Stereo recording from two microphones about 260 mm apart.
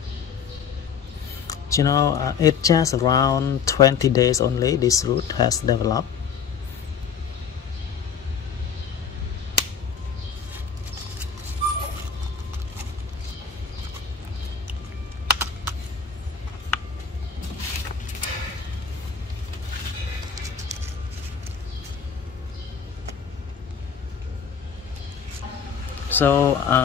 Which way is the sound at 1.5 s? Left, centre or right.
Centre.